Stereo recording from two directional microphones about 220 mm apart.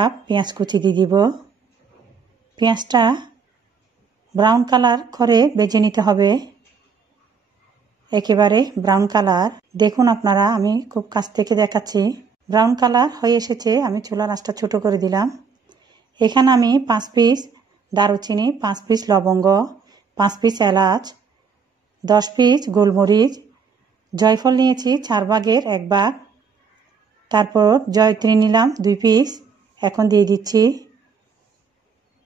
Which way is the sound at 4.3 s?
15° right (ahead or behind).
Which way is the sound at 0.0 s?
20° right (ahead or behind).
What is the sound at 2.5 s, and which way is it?
Speech, 20° right (ahead or behind).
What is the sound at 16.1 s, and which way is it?
Speech, 20° right (ahead or behind).